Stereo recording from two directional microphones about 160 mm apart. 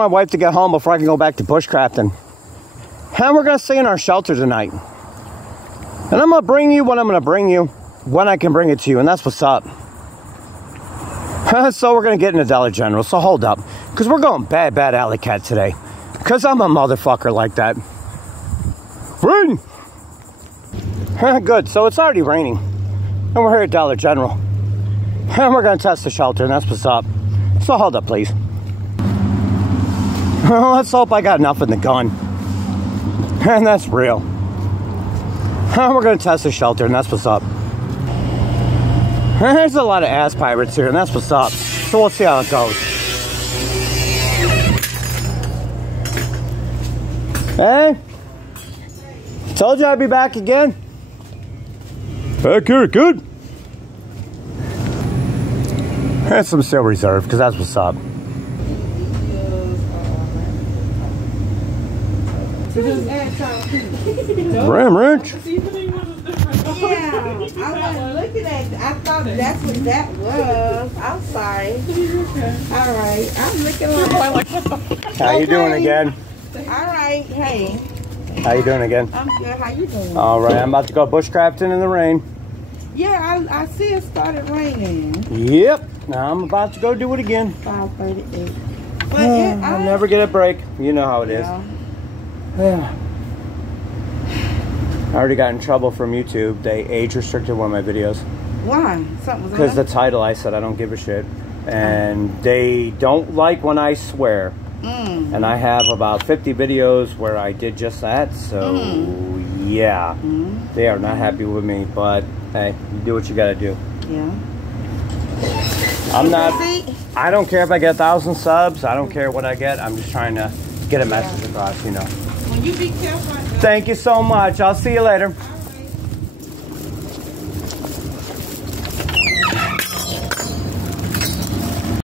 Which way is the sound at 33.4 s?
5° right (ahead or behind).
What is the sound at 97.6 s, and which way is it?
Speech, 25° right (ahead or behind).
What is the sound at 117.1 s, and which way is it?
Speech, 15° right (ahead or behind).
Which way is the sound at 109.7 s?
20° right (ahead or behind).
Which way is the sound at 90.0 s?
15° right (ahead or behind).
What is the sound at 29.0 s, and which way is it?
Vehicle, centre (ahead or behind).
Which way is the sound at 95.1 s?
20° right (ahead or behind).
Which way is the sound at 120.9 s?
20° right (ahead or behind).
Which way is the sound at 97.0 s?
35° right (ahead or behind).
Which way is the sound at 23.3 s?
10° right (ahead or behind).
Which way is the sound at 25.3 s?
10° right (ahead or behind).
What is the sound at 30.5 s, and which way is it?
Speech, centre (ahead or behind).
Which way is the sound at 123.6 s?
20° right (ahead or behind).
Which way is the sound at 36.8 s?
15° right (ahead or behind).